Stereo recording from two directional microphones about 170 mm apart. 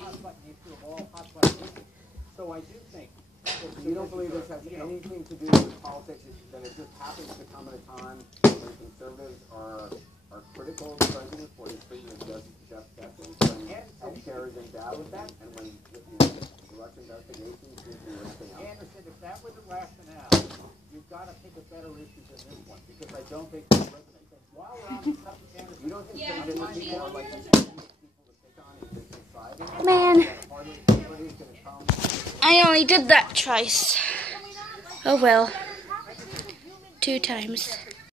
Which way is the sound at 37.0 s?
5° left (ahead or behind).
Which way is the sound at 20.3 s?
Centre (ahead or behind).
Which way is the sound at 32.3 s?
Centre (ahead or behind).